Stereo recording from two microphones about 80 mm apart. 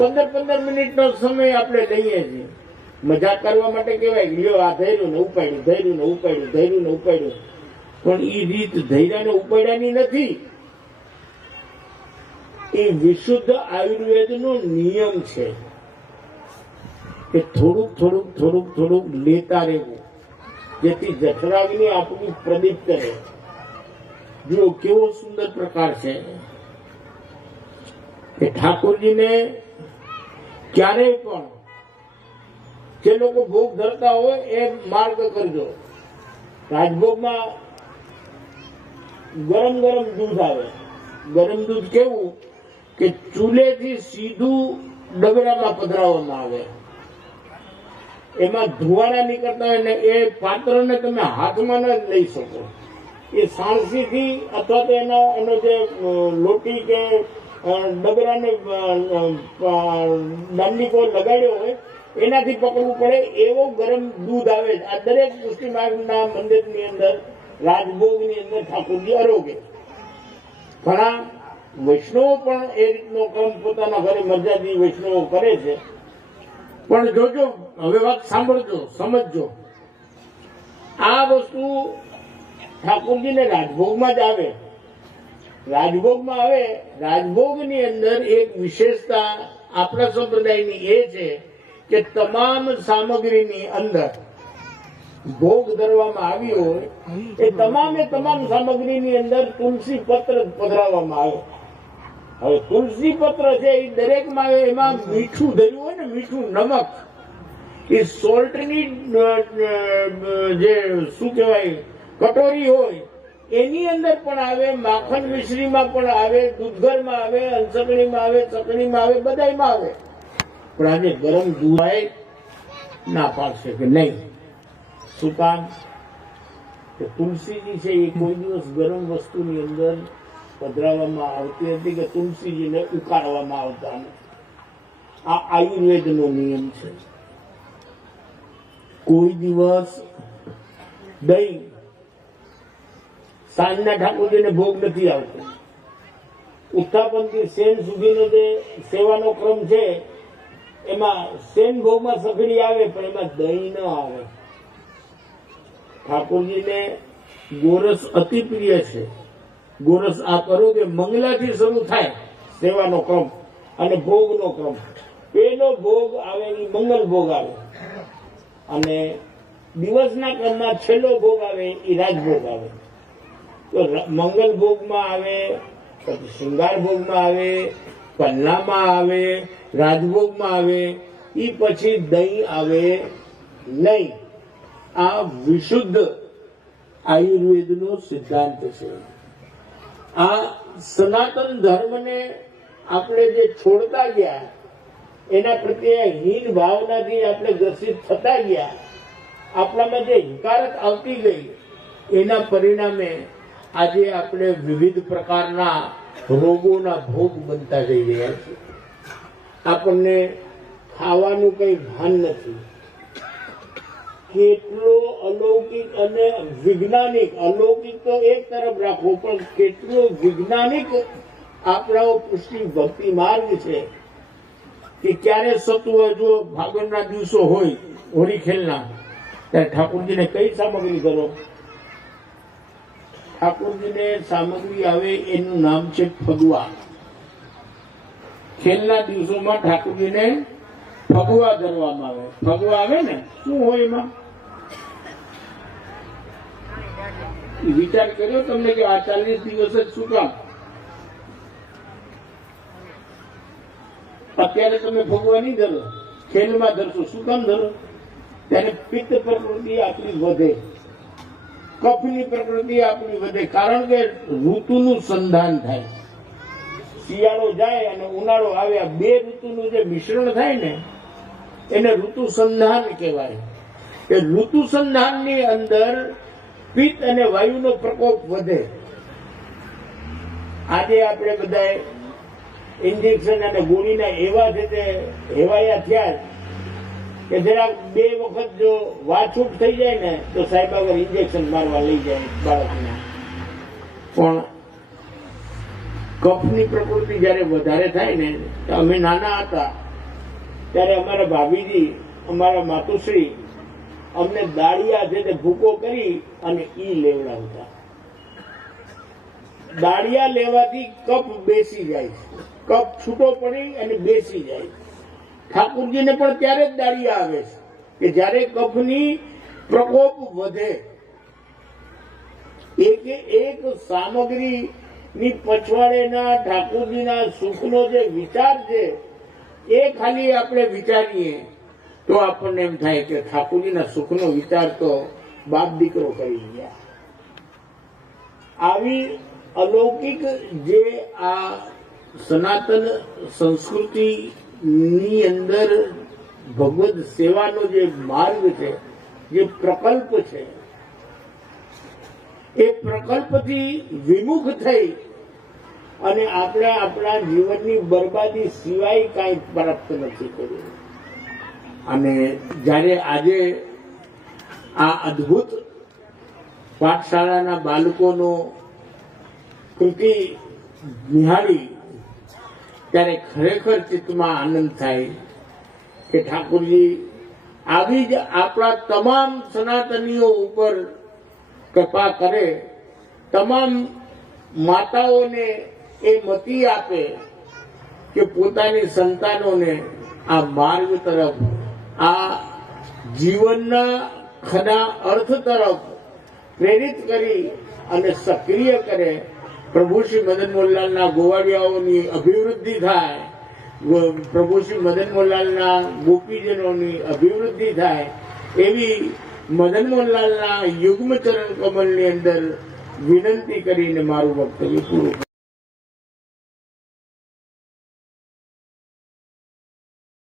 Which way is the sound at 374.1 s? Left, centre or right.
Right.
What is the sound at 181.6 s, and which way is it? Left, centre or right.
Speech, centre.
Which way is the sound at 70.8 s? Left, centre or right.
Right.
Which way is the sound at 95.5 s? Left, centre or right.
Right.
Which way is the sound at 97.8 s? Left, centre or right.
Right.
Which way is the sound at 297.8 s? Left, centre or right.
Right.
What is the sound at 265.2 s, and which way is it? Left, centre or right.
Speech, left.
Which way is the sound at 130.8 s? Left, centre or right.
Right.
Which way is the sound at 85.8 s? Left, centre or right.
Right.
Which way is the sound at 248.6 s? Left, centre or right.
Left.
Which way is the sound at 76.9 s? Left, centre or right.
Right.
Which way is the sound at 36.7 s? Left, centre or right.
Right.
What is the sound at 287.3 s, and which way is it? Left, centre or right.
A man's voice, right.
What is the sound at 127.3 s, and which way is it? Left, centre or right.
A man's voice, right.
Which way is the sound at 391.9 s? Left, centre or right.
Right.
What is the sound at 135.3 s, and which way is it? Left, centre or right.
A man's voice, right.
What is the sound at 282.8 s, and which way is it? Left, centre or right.
A man's voice, right.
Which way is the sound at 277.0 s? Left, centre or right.
Right.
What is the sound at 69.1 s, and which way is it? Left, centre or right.
Speech, right.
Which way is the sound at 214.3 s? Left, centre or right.
Right.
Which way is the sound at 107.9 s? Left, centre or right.
Right.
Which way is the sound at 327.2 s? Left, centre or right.
Right.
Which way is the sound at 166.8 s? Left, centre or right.
Right.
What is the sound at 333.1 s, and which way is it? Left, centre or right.
A man's voice, right.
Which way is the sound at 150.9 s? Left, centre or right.
Right.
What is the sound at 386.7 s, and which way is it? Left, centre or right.
Speech, right.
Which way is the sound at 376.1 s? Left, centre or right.
Right.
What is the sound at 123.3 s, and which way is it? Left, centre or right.
A man's voice, left.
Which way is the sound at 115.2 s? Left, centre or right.
Left.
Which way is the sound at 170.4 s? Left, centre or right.
Right.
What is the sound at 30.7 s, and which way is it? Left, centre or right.
Speech, right.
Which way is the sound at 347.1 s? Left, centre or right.
Right.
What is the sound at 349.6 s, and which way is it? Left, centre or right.
A man's voice, right.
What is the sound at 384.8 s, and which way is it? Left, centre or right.
Speech, right.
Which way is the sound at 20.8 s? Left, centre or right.
Right.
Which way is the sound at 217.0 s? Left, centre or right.
Right.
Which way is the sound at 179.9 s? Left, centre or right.
Right.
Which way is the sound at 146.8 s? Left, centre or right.
Right.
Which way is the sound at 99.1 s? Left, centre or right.
Right.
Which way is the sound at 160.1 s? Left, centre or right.
Right.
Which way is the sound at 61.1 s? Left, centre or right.
Right.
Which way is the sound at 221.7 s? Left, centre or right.
Centre.